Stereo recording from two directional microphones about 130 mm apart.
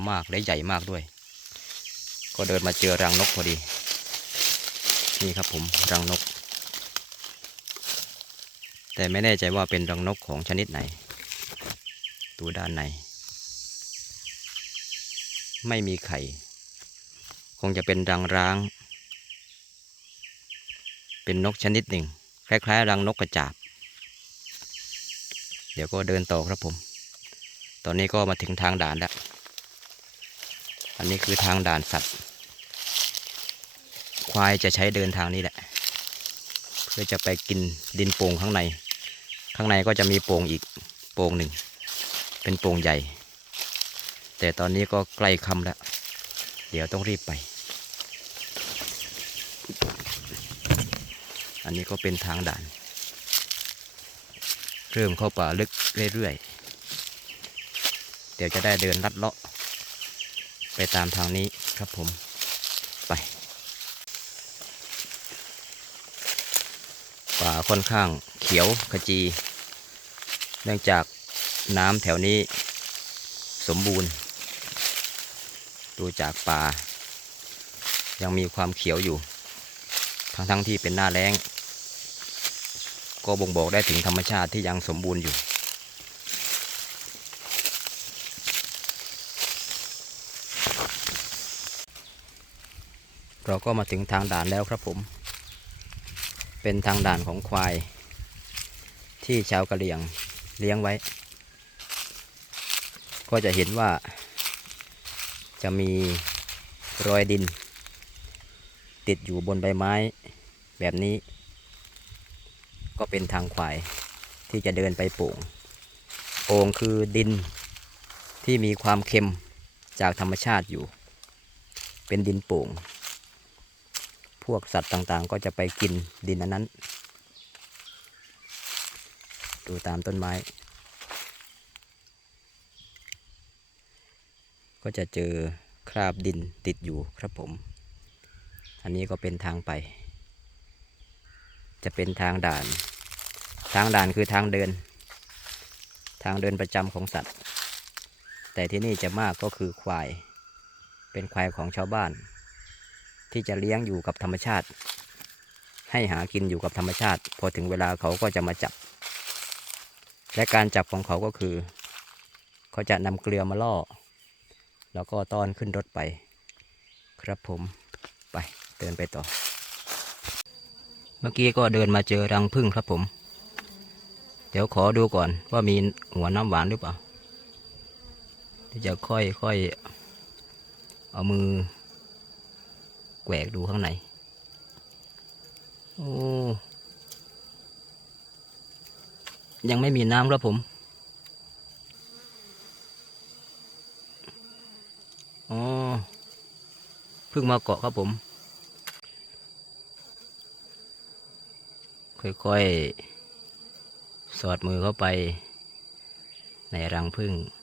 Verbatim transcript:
มากและใหญ่มากด้วยก็เดินมาเจอรังนกพอดีนี่ครับผมรังนกแต่ไม่แน่ใจว่าเป็นรังนกของชนิดไหนตัวด้านในไม่มีไข่คงจะเป็นรังร้างเป็นนกชนิดหนึ่งคล้ายๆรังนกกระจาบเดี๋ยวก็เดินต่อครับผมตอนนี้ก็มาถึงทางด่านแล้วอันนี้คือทางด่านสัตว์ควายจะใช้เดินทางนี้แหละเพื่อจะไปกินดินโป่งข้างในข้างในก็จะมีโป่งอีกโป่งหนึ่งเป็นโป่งใหญ่แต่ตอนนี้ก็ใกล้ค่ำแล้วเดี๋ยวต้องรีบไปอันนี้ก็เป็นทางด่านเริ่มเข้าป่าลึกเรื่อยๆเดี๋ยวจะได้เดินลัดเลาะไปตามทางนี้ครับผมไปป่าค่อนข้างเขียวขจีเนื่องจากน้ำแถวนี้สมบูรณ์ดูจากป่ายังมีความเขียวอยู่ทั้งทั้งที่เป็นหน้าแล้งก็บ่งบอกได้ถึงธรรมชาติที่ยังสมบูรณ์อยู่เราก็มาถึงทางด่านแล้วครับผมเป็นทางด่านของควายที่ชาวกะเหรี่ยงเลี้ยงไว้ก็จะเห็นว่าจะมีรอยดินติดอยู่บนใบไม้แบบนี้ก็เป็นทางควายที่จะเดินไปโป่งโป่งคือดินที่มีความเค็มจากธรรมชาติอยู่เป็นดินโป่งพวกสัตว์ต่างๆก็จะไปกินดินอันนั้นดูตามต้นไม้ก็จะเจอคราบดินติดอยู่ครับผมอันนี้ก็เป็นทางไปจะเป็นทางด่านทางด่านคือทางเดินทางเดินประจำของสัตว์แต่ที่นี่จะมากก็คือควายเป็นควายของชาวบ้านที่จะเลี้ยงอยู่กับธรรมชาติให้หากินอยู่กับธรรมชาติพอถึงเวลาเขาก็จะมาจับและการจับของเขาก็คือเขาจะนำเกลือมาล่อแล้วก็ต้อนขึ้นรถไปครับผมไปเดินไปต่อเมื่อกี้ก็เดินมาเจอรังผึ้งครับผมเดี๋ยวขอดูก่อนว่ามีหัวน้ำหวานหรือเปล่าที่จะค่อยๆเอามือแกวกดูข้างในโอ้ยังไม่มีน้ำครับผมอ๋อเพิ่งมาเกาะครับผมค่อยๆสอดมือเข้าไปในรังผึ้ง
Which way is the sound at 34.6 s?
15° left (ahead or behind).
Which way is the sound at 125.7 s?
Centre (ahead or behind).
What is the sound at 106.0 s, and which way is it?
Crumpling, 10° right (ahead or behind).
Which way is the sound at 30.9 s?
10° right (ahead or behind).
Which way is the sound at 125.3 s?
15° left (ahead or behind).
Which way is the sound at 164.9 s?
35° left (ahead or behind).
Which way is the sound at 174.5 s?
15° left (ahead or behind).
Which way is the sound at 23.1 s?
10° left (ahead or behind).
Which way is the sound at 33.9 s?
15° right (ahead or behind).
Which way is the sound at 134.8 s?
Centre (ahead or behind).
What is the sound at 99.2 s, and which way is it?
Speech, 5° left (ahead or behind).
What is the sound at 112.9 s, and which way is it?
Speech, 10° left (ahead or behind).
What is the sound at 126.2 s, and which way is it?
Speech, 20° left (ahead or behind).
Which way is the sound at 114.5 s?
15° left (ahead or behind).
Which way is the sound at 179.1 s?
10° left (ahead or behind).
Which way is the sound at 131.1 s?
10° left (ahead or behind).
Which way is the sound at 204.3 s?
10° left (ahead or behind).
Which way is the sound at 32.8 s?
5° right (ahead or behind).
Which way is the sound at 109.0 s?
10° left (ahead or behind).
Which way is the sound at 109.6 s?
10° left (ahead or behind).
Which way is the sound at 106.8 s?
10° left (ahead or behind).